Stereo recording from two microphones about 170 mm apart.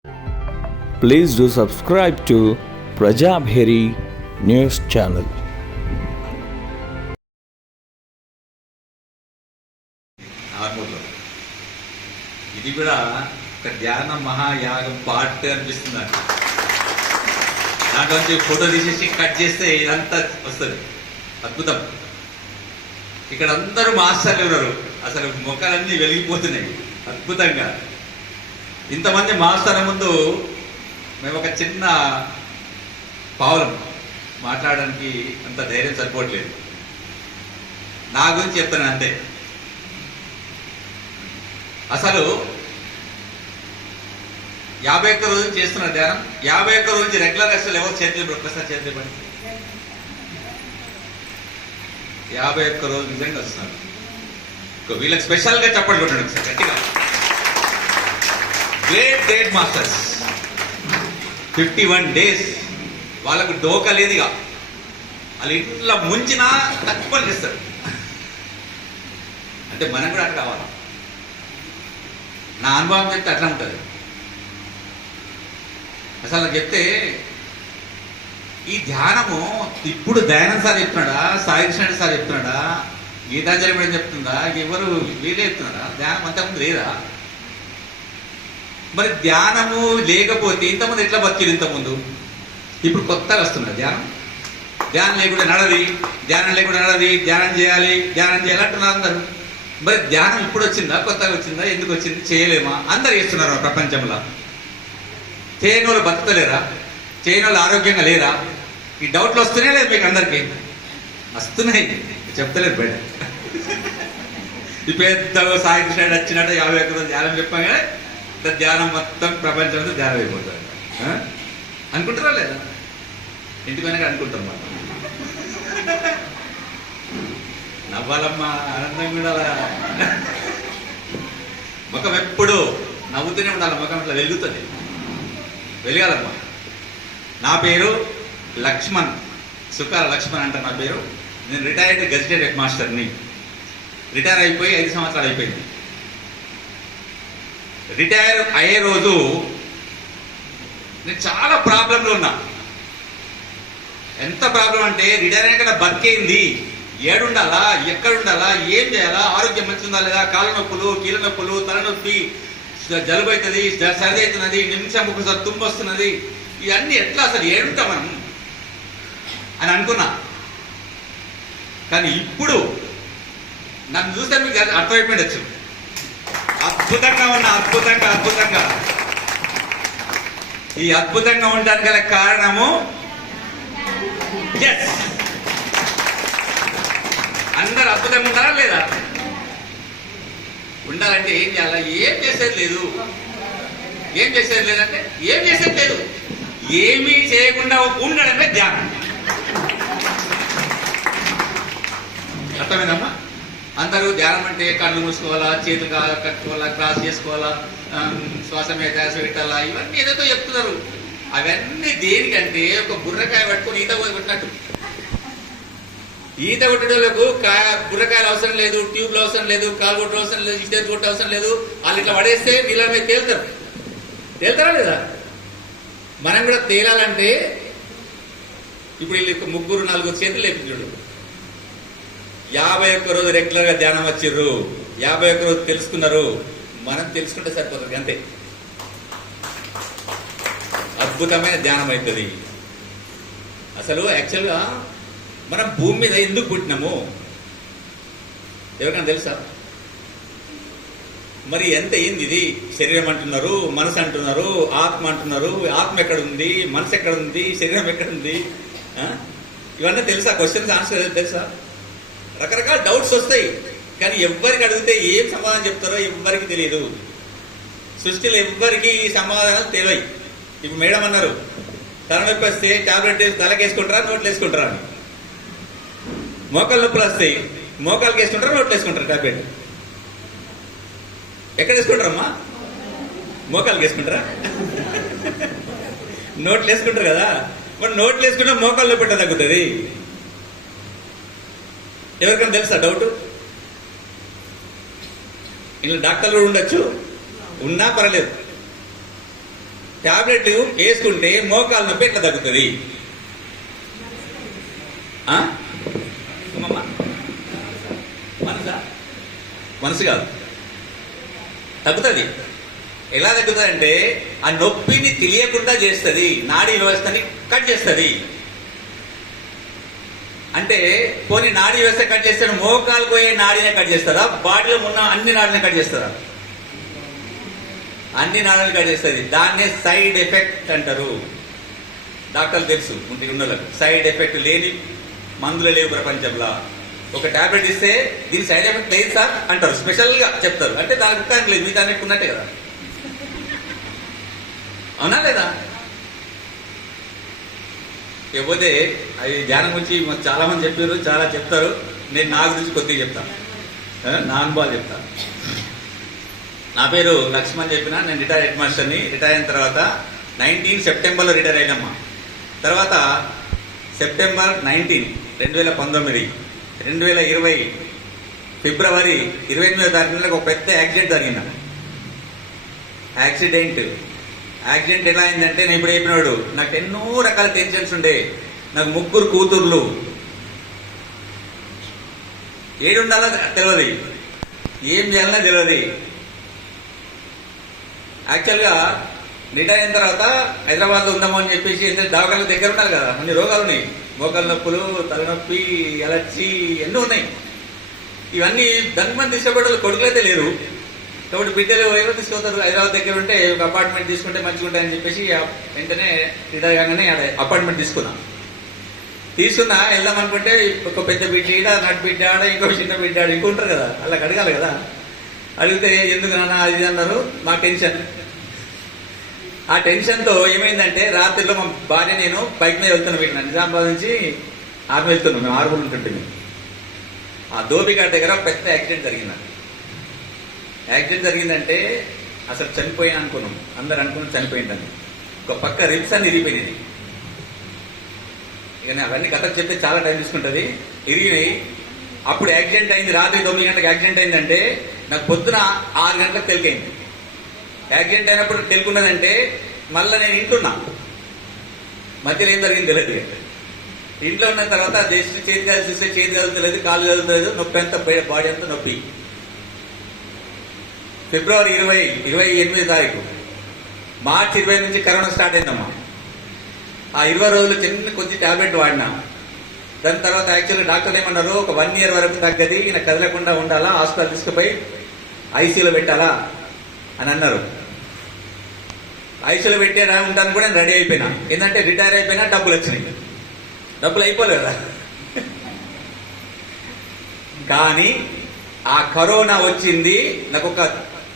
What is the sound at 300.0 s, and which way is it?
A man's voice, 50° right (ahead or behind).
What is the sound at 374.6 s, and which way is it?
A man's voice, 20° right (ahead or behind).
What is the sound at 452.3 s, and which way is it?
A man's voice, 10° left (ahead or behind).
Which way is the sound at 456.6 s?
10° left (ahead or behind).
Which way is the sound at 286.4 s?
50° right (ahead or behind).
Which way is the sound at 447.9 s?
10° left (ahead or behind).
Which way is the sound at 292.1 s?
50° right (ahead or behind).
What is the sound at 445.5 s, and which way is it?
A man's voice, 10° left (ahead or behind).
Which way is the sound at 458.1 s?
25° right (ahead or behind).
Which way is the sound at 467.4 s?
25° right (ahead or behind).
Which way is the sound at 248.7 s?
50° right (ahead or behind).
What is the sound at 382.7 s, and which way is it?
A man's voice, 20° right (ahead or behind).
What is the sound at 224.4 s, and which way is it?
A man's voice, 50° right (ahead or behind).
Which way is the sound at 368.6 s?
20° right (ahead or behind).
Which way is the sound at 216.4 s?
55° right (ahead or behind).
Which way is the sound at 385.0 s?
20° right (ahead or behind).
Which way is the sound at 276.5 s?
50° right (ahead or behind).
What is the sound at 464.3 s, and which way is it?
A man's voice, 10° left (ahead or behind).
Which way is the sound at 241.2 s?
50° right (ahead or behind).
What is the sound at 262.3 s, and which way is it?
A man's voice, 50° right (ahead or behind).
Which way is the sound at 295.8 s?
50° right (ahead or behind).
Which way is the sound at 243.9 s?
50° right (ahead or behind).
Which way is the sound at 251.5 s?
50° right (ahead or behind).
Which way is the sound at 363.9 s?
20° right (ahead or behind).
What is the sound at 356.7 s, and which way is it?
A man's voice, 20° right (ahead or behind).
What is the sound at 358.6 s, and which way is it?
A man's voice, 25° right (ahead or behind).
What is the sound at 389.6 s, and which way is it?
A man's voice, 25° right (ahead or behind).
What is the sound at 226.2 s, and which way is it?
A man's voice, 50° right (ahead or behind).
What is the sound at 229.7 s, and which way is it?
A man's voice, 50° right (ahead or behind).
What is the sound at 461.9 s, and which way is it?
A man's voice, 10° left (ahead or behind).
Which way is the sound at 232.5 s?
50° right (ahead or behind).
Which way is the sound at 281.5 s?
50° right (ahead or behind).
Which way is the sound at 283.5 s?
50° right (ahead or behind).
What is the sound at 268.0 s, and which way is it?
A man's voice, 50° right (ahead or behind).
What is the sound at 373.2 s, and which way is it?
A man's voice, 20° right (ahead or behind).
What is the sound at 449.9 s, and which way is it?
A man's voice, 10° left (ahead or behind).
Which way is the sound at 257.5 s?
50° right (ahead or behind).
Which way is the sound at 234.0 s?
50° right (ahead or behind).